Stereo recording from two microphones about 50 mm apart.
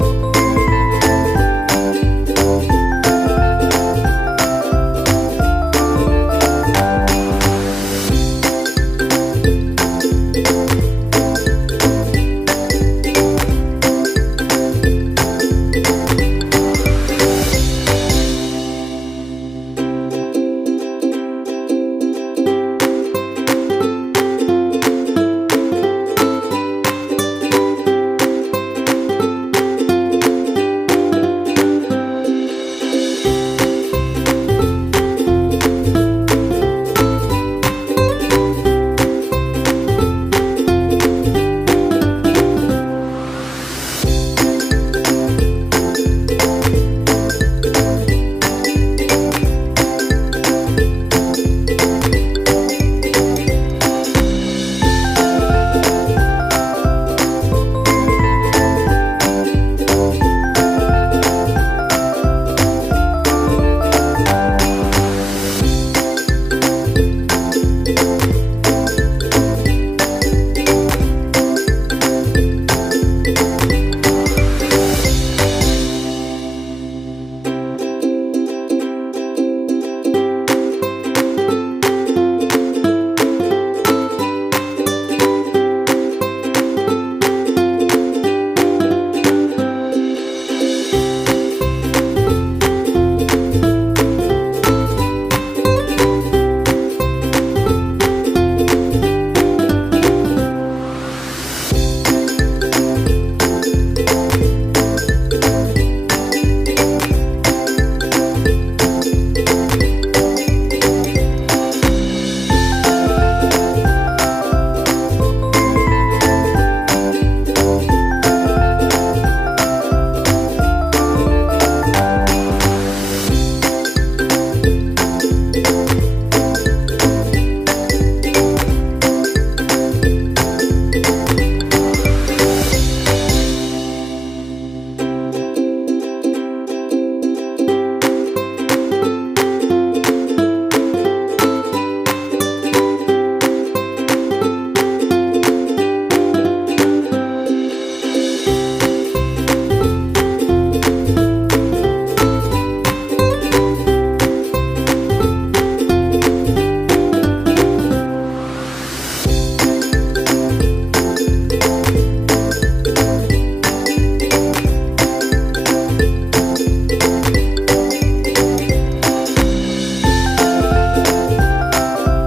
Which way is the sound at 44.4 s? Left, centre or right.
Centre.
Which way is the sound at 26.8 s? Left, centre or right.
Centre.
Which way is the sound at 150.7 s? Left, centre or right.
Centre.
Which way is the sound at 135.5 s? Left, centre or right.
Centre.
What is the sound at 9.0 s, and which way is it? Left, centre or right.
Music, centre.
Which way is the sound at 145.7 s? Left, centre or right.
Centre.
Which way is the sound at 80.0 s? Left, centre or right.
Centre.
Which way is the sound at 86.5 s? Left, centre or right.
Centre.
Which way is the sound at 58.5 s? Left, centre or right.
Centre.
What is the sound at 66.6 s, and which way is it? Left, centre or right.
Music, centre.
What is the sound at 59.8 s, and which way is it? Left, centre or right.
Music, centre.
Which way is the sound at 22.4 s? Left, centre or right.
Centre.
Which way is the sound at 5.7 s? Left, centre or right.
Centre.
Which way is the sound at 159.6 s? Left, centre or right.
Centre.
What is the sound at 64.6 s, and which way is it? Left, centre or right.
Music, centre.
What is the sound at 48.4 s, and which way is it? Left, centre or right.
Music, centre.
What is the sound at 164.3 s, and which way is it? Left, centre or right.
Music, centre.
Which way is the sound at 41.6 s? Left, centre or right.
Centre.